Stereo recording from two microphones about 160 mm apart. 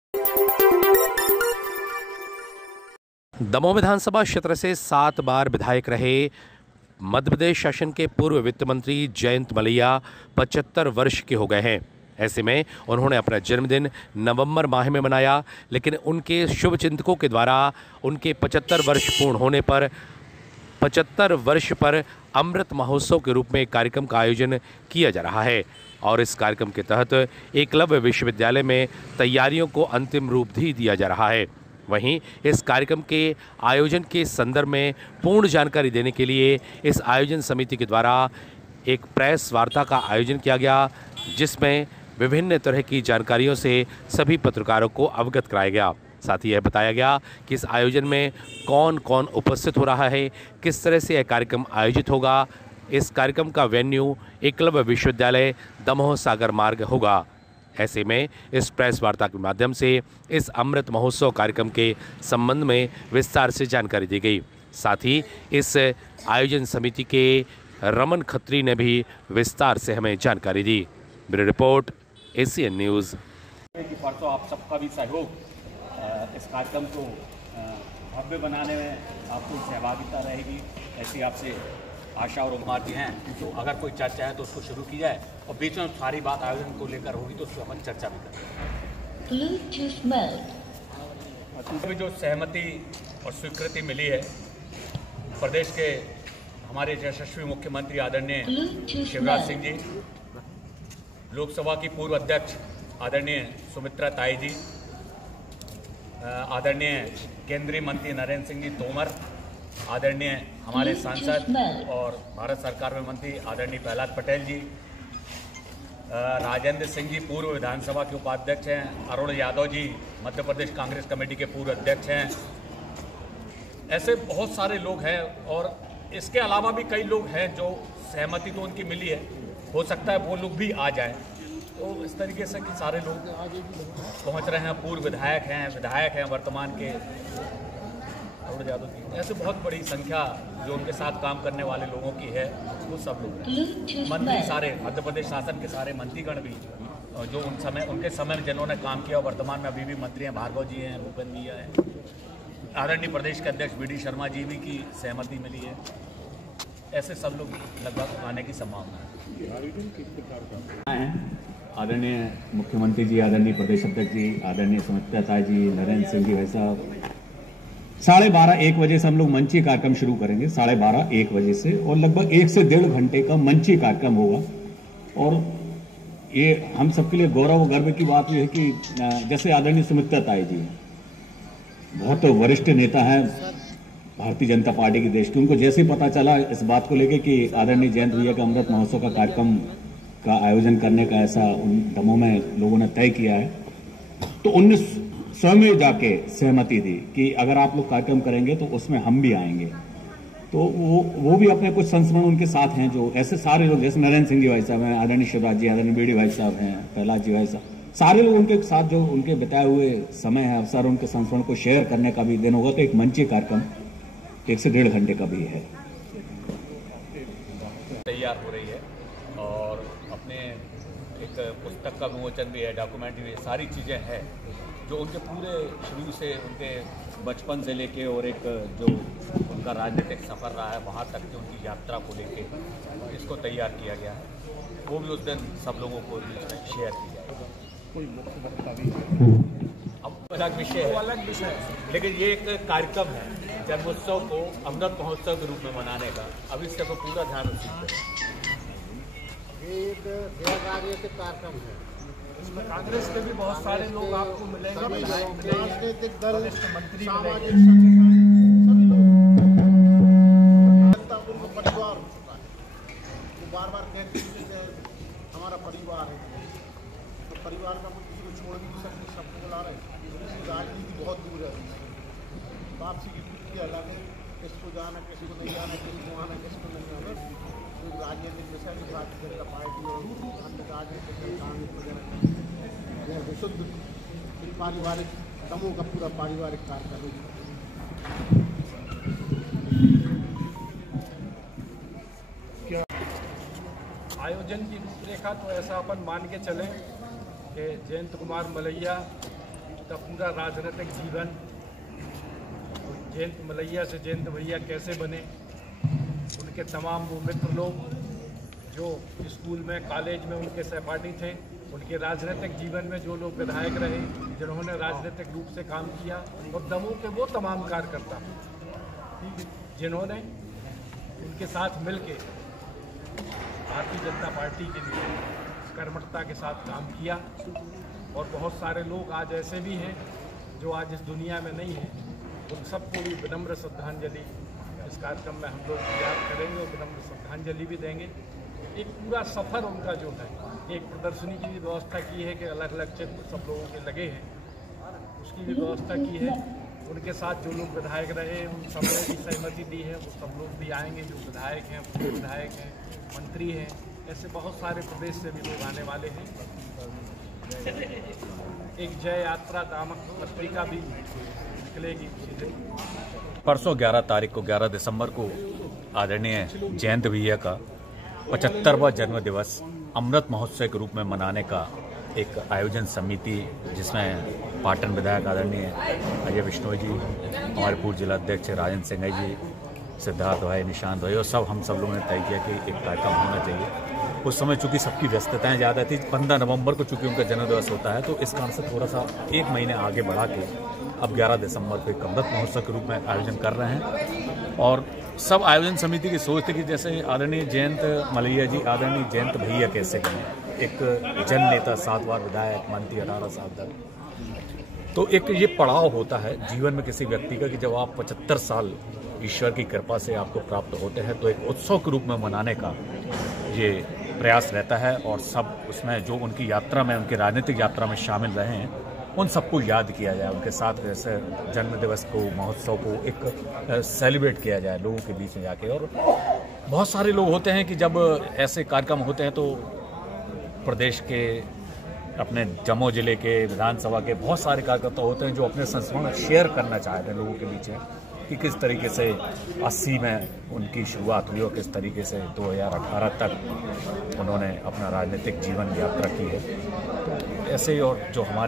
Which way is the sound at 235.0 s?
5° right (ahead or behind).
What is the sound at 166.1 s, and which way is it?
A man's voice, 50° left (ahead or behind).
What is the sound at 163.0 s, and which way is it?
A man's voice, 50° left (ahead or behind).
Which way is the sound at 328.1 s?
5° right (ahead or behind).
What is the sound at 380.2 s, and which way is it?
Speech, 15° right (ahead or behind).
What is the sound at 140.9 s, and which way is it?
A man's voice, centre (ahead or behind).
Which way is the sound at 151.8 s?
25° left (ahead or behind).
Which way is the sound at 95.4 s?
5° right (ahead or behind).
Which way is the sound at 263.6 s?
25° right (ahead or behind).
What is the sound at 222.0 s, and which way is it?
A man's voice, 5° right (ahead or behind).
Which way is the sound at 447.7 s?
5° right (ahead or behind).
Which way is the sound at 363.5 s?
10° right (ahead or behind).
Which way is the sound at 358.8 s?
5° right (ahead or behind).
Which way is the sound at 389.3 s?
15° right (ahead or behind).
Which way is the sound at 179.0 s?
50° left (ahead or behind).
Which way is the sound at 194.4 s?
50° left (ahead or behind).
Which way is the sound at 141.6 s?
Centre (ahead or behind).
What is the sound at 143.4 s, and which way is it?
A woman's voice, 35° left (ahead or behind).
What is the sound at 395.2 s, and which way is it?
A man's voice, 5° left (ahead or behind).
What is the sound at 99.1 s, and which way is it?
A man's voice, centre (ahead or behind).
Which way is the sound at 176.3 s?
50° left (ahead or behind).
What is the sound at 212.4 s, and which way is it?
Speech, 50° left (ahead or behind).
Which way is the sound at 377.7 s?
15° right (ahead or behind).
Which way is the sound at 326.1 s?
10° right (ahead or behind).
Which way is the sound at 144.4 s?
Centre (ahead or behind).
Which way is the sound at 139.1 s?
5° right (ahead or behind).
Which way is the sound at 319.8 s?
10° right (ahead or behind).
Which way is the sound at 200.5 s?
50° left (ahead or behind).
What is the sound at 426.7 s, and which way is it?
A man's voice, 5° right (ahead or behind).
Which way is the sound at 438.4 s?
15° right (ahead or behind).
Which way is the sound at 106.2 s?
Centre (ahead or behind).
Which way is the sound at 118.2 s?
5° right (ahead or behind).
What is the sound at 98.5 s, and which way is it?
Speech, 35° left (ahead or behind).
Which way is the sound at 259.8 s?
55° left (ahead or behind).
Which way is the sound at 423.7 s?
15° right (ahead or behind).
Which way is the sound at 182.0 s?
50° left (ahead or behind).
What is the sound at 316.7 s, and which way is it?
Speech, 5° right (ahead or behind).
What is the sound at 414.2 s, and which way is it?
A man's voice, 10° right (ahead or behind).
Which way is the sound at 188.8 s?
50° left (ahead or behind).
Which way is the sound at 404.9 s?
10° right (ahead or behind).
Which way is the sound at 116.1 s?
Centre (ahead or behind).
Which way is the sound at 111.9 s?
5° right (ahead or behind).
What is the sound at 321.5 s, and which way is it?
Speech, 5° right (ahead or behind).